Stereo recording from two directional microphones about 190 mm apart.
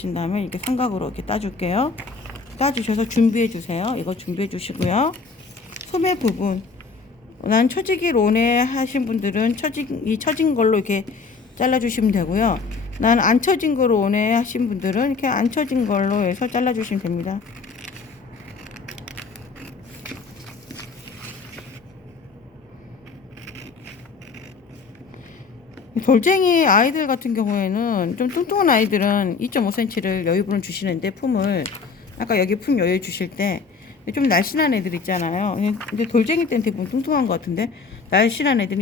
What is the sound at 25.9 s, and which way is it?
A woman's voice, 45° left (ahead or behind).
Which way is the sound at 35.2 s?
40° left (ahead or behind).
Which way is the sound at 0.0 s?
35° left (ahead or behind).